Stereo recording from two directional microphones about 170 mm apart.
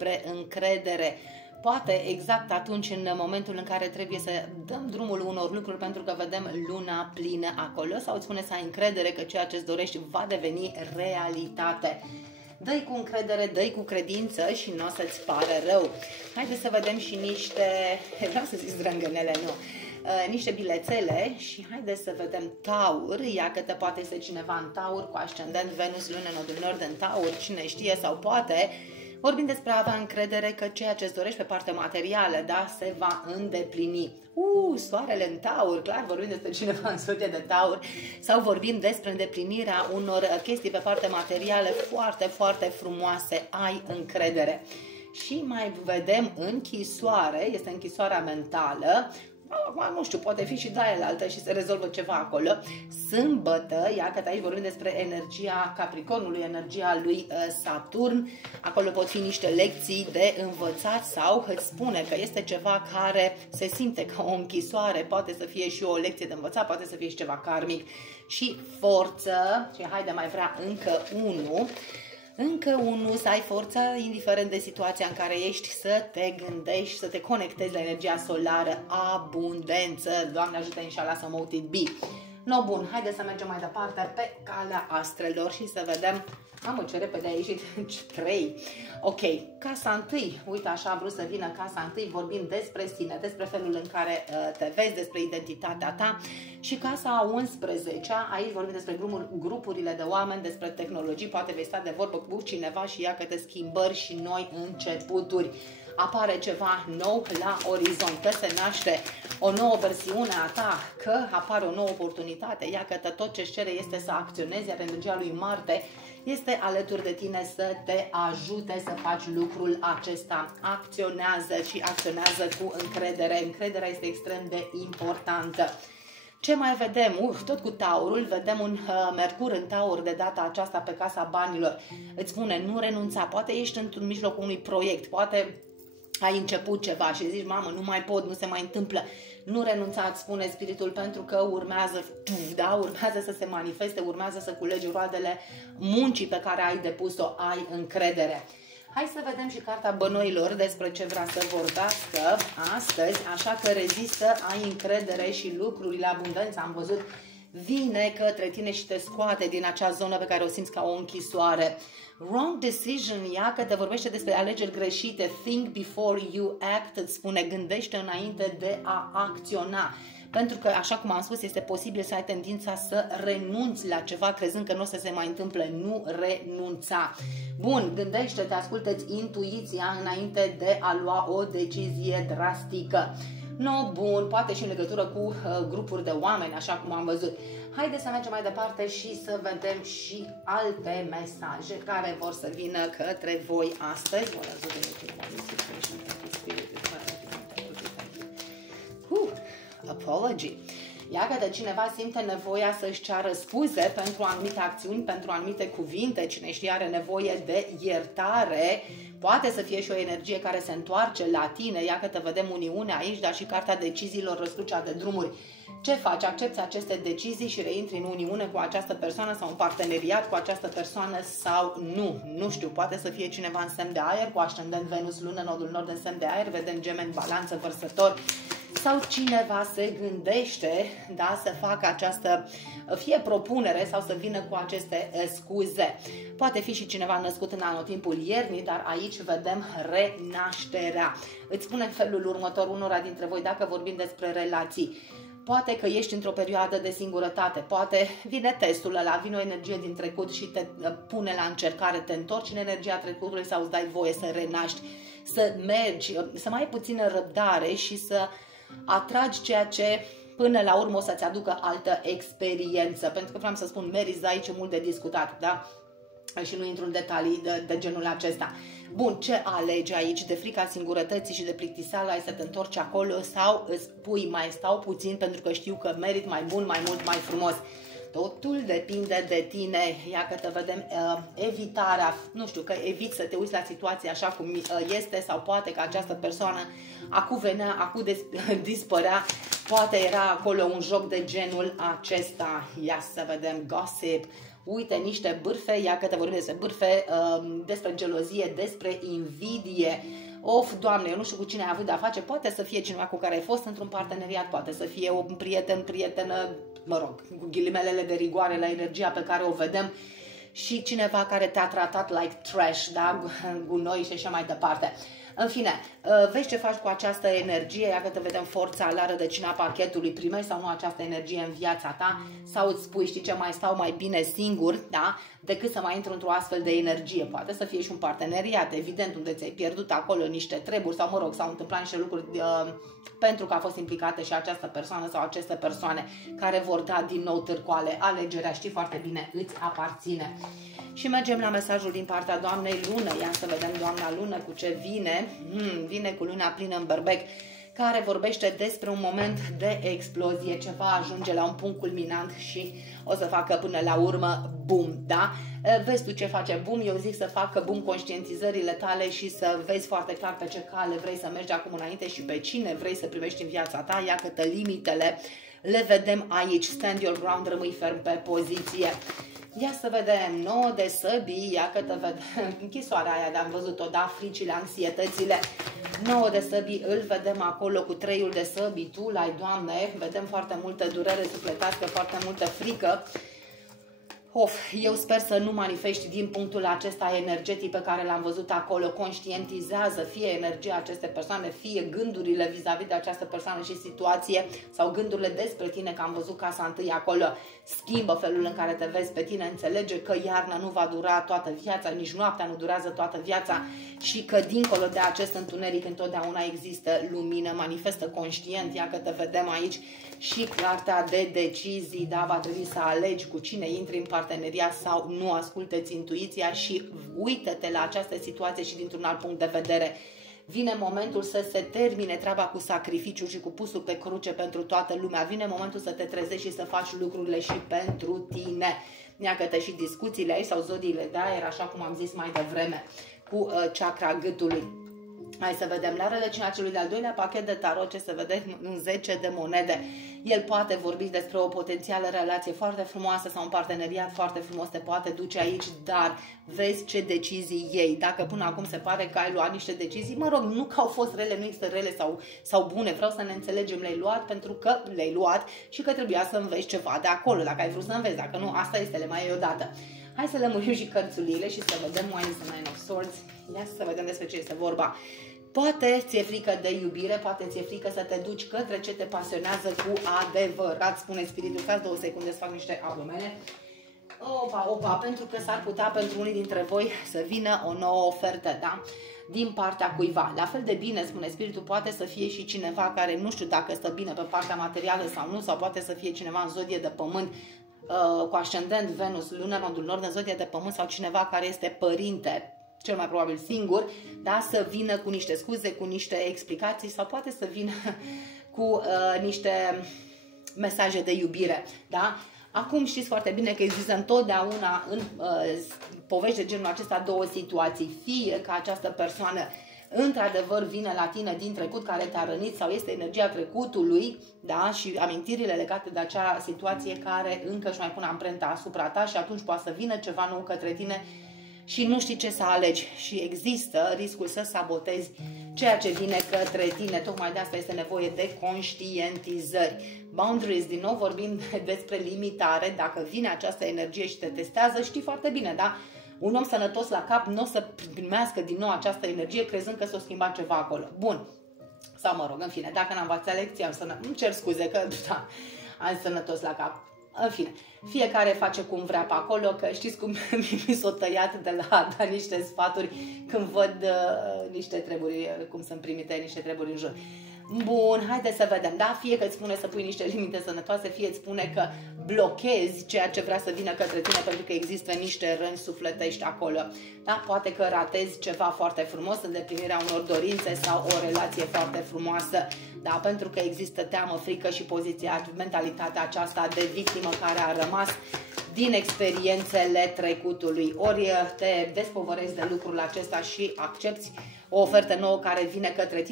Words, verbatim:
spre încredere. Poate exact atunci, în momentul în care trebuie să dăm drumul unor lucruri pentru că vedem luna plină acolo, sau îți spune să ai încredere că ceea ce îți dorești va deveni realitate. Dă-i cu încredere, dă-i cu credință și nu o să-ți pare rău. Haideți să vedem și niște, vreau să zic zdrângănele, nu, uh, niște bilețele și haideți să vedem Taur. Ia că te poate este cineva în Taur cu ascendent Venus, lună, nodul nord în Taur, cine știe, sau poate vorbim despre a avea încredere că ceea ce îți dorești pe partea materială, da, se va îndeplini. Uh, soarele în Taur, clar, vorbim despre cineva în zodie de Taur, sau vorbim despre îndeplinirea unor chestii pe partea materială foarte, foarte frumoase. Ai încredere. Și mai vedem închisoare, este închisoarea mentală. Acum, nu știu, poate fi și de aia la altă și se rezolvă ceva acolo. Sâmbătă, ia că aici vorbim despre energia Capricornului, energia lui Saturn. Acolo pot fi niște lecții de învățat sau îți spune că este ceva care se simte ca o închisoare. Poate să fie și o lecție de învățat, poate să fie și ceva karmic. Și forță, și haide mai vrea încă unul. Încă unul, să ai forța, indiferent de situația în care ești, să te gândești, să te conectezi la energia solară, abundență. Doamne ajută, inshallah, să mă utit bi. No, bun, haideți să mergem mai departe pe calea astrelor și să vedem. Mamă, ce repede a ieșit, trei. Ok, casa întâi, uite așa a vrut să vină casa întâi, vorbim despre sine, despre felul în care uh, te vezi, despre identitatea ta. Și casa a unsprezecea, aici vorbim despre grupurile de oameni, despre tehnologii, poate vei sta de vorbă cu cineva și ia câte schimbări și noi începuturi. Apare ceva nou la orizont, că se naște o nouă versiune a ta, că apare o nouă oportunitate, ia că tot ce își cere este să acționezi, iar energia lui Marte este alături de tine să te ajute să faci lucrul acesta. Acționează și acționează cu încredere. Încrederea este extrem de importantă. Ce mai vedem? Uh, tot cu Taurul, vedem un uh, Mercur în Taur de data aceasta pe casa banilor. Îți spune, nu renunța, poate ești într-un mijlocul unui proiect, poate ai început ceva și zici, mamă, nu mai pot, nu se mai întâmplă. Nu renunțați, spune spiritul, pentru că urmează, da, urmează să se manifeste, urmează să culegi roadele muncii pe care ai depus-o, ai încredere. Hai să vedem și carta bănoilor despre ce vrea să vorbească astăzi, așa că rezistă, ai încredere și lucrurile, abundența, am văzut vine către tine și te scoate din acea zonă pe care o simți ca o închisoare. Wrong decision, ea că te vorbește despre alegeri greșite. Think before you act, îți spune gândește înainte de a acționa. Pentru că, așa cum am spus, este posibil să ai tendința să renunți la ceva crezând că nu o să se mai întâmple. Nu renunța. Bun, gândește-te, ascultă-ți intuiția înainte de a lua o decizie drastică. No, bun, poate și în legătură cu uh, grupuri de oameni, așa cum am văzut. Haideți să mergem mai departe și să vedem și alte mesaje care vor să vină către voi astăzi. Uh, apology. Iată de cineva simte nevoia să-și ceară scuze pentru anumite acțiuni, pentru anumite cuvinte, cine știe are nevoie de iertare. Poate să fie și o energie care se întoarce la tine, iată că vedem uniunea aici, dar și cartea deciziilor, răscrucea de drumuri. Ce faci? Accepți aceste decizii și reintri în uniune cu această persoană sau în parteneriat cu această persoană sau nu? Nu știu, poate să fie cineva în semn de aer, cu ascendent Venus, lună, nodul nord în semn de aer, vedem Gemeni, Balanță, Vărsător. Sau cineva se gândește, da, să facă această, fie propunere sau să vină cu aceste scuze. Poate fi și cineva născut în anotimpul iernii, dar aici vedem renașterea. Îți spune în felul următor unora dintre voi, dacă vorbim despre relații. Poate că ești într-o perioadă de singurătate, poate vine testul ăla, vine o energie din trecut și te pune la încercare, te întorci în energia trecutului sau îți dai voie să renaști, să mergi, să mai ai puțină răbdare și să atragi ceea ce până la urmă o să-ți aducă altă experiență. Pentru că vreau să spun, meriți aici mult de discutat, da? Și nu intru în detalii de, de genul acesta. Bun, ce alegi aici? De frica singurătății și de plictiseală ai să te întorci acolo sau îți pui mai stau puțin pentru că știu că merit mai bun, mai mult, mai frumos? Totul depinde de tine. Ia că te vedem uh, evitarea, nu știu, că eviți să te uiți la situație așa cum uh, este sau poate că această persoană acu venea, acu dispărea, poate era acolo un joc de genul acesta. Ia să vedem, gossip. Uite, niște bârfe, ia că te vorbim despre bârfe, uh, despre gelozie, despre invidie. Of, Doamne, eu nu știu cu cine ai avut de-a face, poate să fie cineva cu care ai fost într-un parteneriat, poate să fie un prieten, prietenă, mă rog, cu ghilimelele de rigoare la energia pe care o vedem, și cineva care te-a tratat like trash, da? Gunoi și așa mai departe. În fine, vezi ce faci cu această energie, ia că te vedem forța la rădăcina pachetului, primești sau nu această energie în viața ta sau îți spui, știi ce, mai stau mai bine singur, da, decât să mai intru într-o astfel de energie. Poate să fie și un parteneriat, evident, unde ți-ai pierdut acolo niște treburi sau, mă rog, s-au întâmplat niște lucruri uh, pentru că a fost implicată și această persoană sau aceste persoane care vor da din nou târcoale. Alegerea, știi foarte bine, îți aparține. Și mergem la mesajul din partea doamnei Lună. Ia să vedem doamna Lună cu ce vine. Hmm, vine cu luna plină în berbec, care vorbește despre un moment de explozie, ce va ajunge la un punct culminant și o să facă până la urmă boom, da? Vezi tu ce face boom, eu zic să facă boom conștientizările tale și să vezi foarte clar pe ce cale vrei să mergi acum înainte și pe cine vrei să primești în viața ta, ia că limitele le vedem aici, stand your ground, rămâi ferm pe poziție. Ia să vedem, nouă de săbii, ia că te vedem, închisoarea aia de-am văzut-o, da, fricile, anxietățile, nouă de săbii, îl vedem acolo cu treiul de săbii, tu l-ai, Doamne, vedem foarte multă durere sufletească, foarte multă frică. Of, eu sper să nu manifesti din punctul acesta energetic pe care l-am văzut acolo, conștientizează fie energia acestei persoane, fie gândurile vis-a-vis de această persoană și situație sau gândurile despre tine, că am văzut casa întâi acolo, schimbă felul în care te vezi pe tine, înțelege că iarna nu va dura toată viața, nici noaptea nu durează toată viața și că dincolo de acest întuneric întotdeauna există lumină, manifestă conștient, ia că te vedem aici și cartea de decizii, da, va trebui să alegi cu cine intri în parteneriat sau nu, ascultă-ți intuiția și uită-te la această situație și dintr-un alt punct de vedere. Vine momentul să se termine treaba cu sacrificiul și cu pusul pe cruce pentru toată lumea. Vine momentul să te trezești și să faci lucrurile și pentru tine. Neacă-te și discuțiile aici sau zodiile de aer, așa cum am zis mai devreme, cu uh, chakra gâtului. Hai să vedem la rădăcina celui de-al doilea pachet de tarot, ce se vede în zece de monede. El poate vorbi despre o potențială relație foarte frumoasă sau un parteneriat foarte frumos te poate duce aici, dar vezi ce decizii iei. Dacă până acum se pare că ai luat niște decizii, mă rog, nu că au fost rele, nu există rele sau, sau bune, vreau să ne înțelegem, le-ai luat pentru că le-ai luat și că trebuia să înveți ceva de acolo, dacă ai vrut să înveți, dacă nu, asta este, le mai e odată. Hai să lămurim și cărțuliile și să vedem Why is the Nine of Swords. Ia să vedem despre ce este vorba. Poate ți-e frică de iubire, poate ți-e frică să te duci către ce te pasionează cu adevărat, spune spiritul. Stați două secunde să fac niște abdomene. Opa, opa, pentru că s-ar putea pentru unii dintre voi să vină o nouă ofertă, da? Din partea cuiva. La fel de bine, spune spiritul, poate să fie și cineva care nu știu dacă stă bine pe partea materială sau nu, sau poate să fie cineva în zodie de pământ, uh, cu ascendent Venus, lună, modul nord, în zodie de pământ, sau cineva care este părinte, cel mai probabil singur, da, să vină cu niște scuze, cu niște explicații sau poate să vină cu uh, niște mesaje de iubire, da? Acum știți foarte bine că există întotdeauna în uh, povești de genul acesta două situații. Fie că această persoană într-adevăr vine la tine din trecut care te-a rănit sau este energia trecutului, da, și amintirile legate de acea situație care încă își mai pune amprenta asupra ta și atunci poate să vină ceva nou către tine și nu știi ce să alegi și există riscul să sabotezi ceea ce vine către tine. Tocmai de asta este nevoie de conștientizări. Boundaries, din nou vorbim despre limitare. Dacă vine această energie și te testează, știi foarte bine, da? Un om sănătos la cap nu o să primească din nou această energie crezând că s-o schimba ceva acolo. Bun. Sau mă rog, în fine, dacă n-am învățat lecția, am să îmi cer scuze că da, am sănătos la cap. În fine, fiecare face cum vrea pe acolo, că știți cum mi s-o tăiat de la da, niște sfaturi când văd uh, niște treburi, cum sunt primite niște treburi în jur. Bun, haideți să vedem, da? Fie că îți spune să pui niște limite sănătoase, fie îți spune că blochezi ceea ce vrea să vină către tine pentru că există niște răni sufletești acolo. Da? Poate că ratezi ceva foarte frumos, îndeplinirea unor dorințe sau o relație foarte frumoasă, da? Pentru că există teamă, frică și poziția, mentalitatea aceasta de victimă care a rămas din experiențele trecutului. Ori te despovărezi de lucrul acesta și accepti o ofertă nouă care vine către tine.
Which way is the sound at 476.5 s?
45° right (ahead or behind).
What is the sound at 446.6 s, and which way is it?
A woman's voice, 40° right (ahead or behind).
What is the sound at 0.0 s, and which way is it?
A woman's voice, 40° right (ahead or behind).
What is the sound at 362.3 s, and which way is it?
A woman's voice, 40° right (ahead or behind).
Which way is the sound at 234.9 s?
45° right (ahead or behind).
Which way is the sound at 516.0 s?
35° right (ahead or behind).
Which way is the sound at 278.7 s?
45° right (ahead or behind).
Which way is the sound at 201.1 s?
20° right (ahead or behind).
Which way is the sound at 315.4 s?
40° right (ahead or behind).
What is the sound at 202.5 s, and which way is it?
Speech, 40° right (ahead or behind).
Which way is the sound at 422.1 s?
45° right (ahead or behind).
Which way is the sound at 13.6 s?
45° right (ahead or behind).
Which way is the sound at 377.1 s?
40° right (ahead or behind).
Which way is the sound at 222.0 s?
35° right (ahead or behind).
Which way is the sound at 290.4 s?
35° right (ahead or behind).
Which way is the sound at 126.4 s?
40° right (ahead or behind).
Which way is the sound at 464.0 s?
45° right (ahead or behind).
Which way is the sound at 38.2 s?
50° right (ahead or behind).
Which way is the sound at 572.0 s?
40° right (ahead or behind).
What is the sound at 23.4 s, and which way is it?
A woman's voice, 45° right (ahead or behind).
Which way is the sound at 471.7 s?
45° right (ahead or behind).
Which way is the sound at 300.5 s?
35° right (ahead or behind).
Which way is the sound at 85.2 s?
45° right (ahead or behind).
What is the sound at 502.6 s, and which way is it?
Speech, 40° right (ahead or behind).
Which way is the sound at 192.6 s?
50° right (ahead or behind).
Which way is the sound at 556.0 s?
35° right (ahead or behind).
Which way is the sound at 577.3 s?
20° right (ahead or behind).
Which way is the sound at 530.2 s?
40° right (ahead or behind).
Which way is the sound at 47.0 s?
40° right (ahead or behind).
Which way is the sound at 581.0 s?
40° right (ahead or behind).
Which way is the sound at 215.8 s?
30° right (ahead or behind).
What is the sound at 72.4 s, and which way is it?
A man's voice, 50° right (ahead or behind).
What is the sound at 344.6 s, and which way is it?
A woman's voice, 40° right (ahead or behind).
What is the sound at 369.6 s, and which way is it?
A woman's voice, 40° right (ahead or behind).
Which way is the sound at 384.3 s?
45° right (ahead or behind).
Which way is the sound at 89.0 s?
40° right (ahead or behind).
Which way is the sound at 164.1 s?
40° right (ahead or behind).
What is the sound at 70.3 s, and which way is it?
Speech, 45° right (ahead or behind).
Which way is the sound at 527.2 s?
40° right (ahead or behind).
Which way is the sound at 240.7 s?
45° right (ahead or behind).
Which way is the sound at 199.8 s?
45° right (ahead or behind).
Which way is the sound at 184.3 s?
30° right (ahead or behind).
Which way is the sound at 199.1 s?
40° right (ahead or behind).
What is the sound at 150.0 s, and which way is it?
Speech, 40° right (ahead or behind).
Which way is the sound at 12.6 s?
20° right (ahead or behind).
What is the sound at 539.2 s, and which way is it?
A woman's voice, 40° right (ahead or behind).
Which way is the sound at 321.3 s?
30° right (ahead or behind).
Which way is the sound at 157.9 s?
50° right (ahead or behind).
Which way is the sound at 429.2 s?
45° right (ahead or behind).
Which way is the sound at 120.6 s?
40° right (ahead or behind).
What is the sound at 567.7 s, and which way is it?
Speech, 35° right (ahead or behind).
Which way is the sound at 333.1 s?
35° right (ahead or behind).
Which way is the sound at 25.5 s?
45° right (ahead or behind).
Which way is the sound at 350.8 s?
35° right (ahead or behind).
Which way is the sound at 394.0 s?
45° right (ahead or behind).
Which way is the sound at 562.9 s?
40° right (ahead or behind).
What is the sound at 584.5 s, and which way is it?
A woman's voice, 45° right (ahead or behind).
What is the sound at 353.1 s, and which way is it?
A woman's voice, 40° right (ahead or behind).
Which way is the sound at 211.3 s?
35° right (ahead or behind).